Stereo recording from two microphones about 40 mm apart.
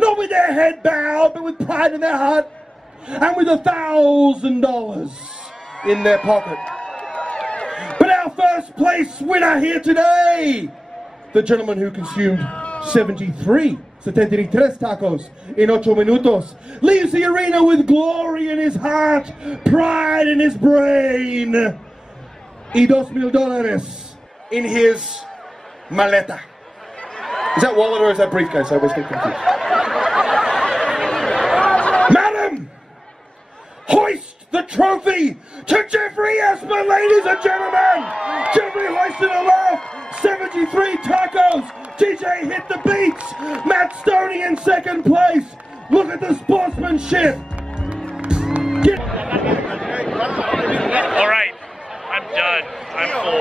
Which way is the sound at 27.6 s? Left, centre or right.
Centre.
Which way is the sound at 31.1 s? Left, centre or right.
Centre.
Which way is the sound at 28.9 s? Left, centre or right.
Centre.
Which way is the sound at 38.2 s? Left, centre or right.
Right.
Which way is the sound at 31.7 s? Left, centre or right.
Left.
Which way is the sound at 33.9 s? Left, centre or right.
Centre.